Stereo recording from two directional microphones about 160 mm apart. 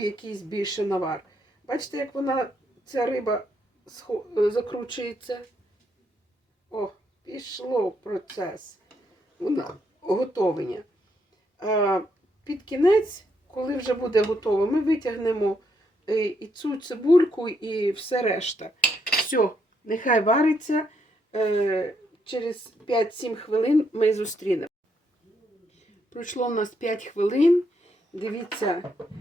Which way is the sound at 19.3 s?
60° left (ahead or behind).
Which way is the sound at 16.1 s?
25° left (ahead or behind).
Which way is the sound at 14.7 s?
25° left (ahead or behind).